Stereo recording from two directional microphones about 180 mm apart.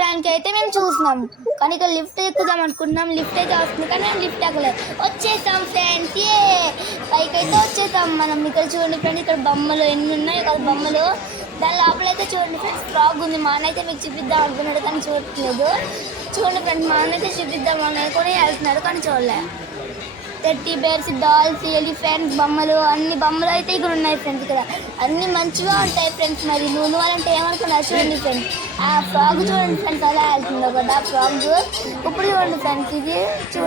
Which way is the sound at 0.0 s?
30° right (ahead or behind).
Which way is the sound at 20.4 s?
25° right (ahead or behind).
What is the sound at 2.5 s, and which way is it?
Speech, 35° right (ahead or behind).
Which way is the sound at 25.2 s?
20° right (ahead or behind).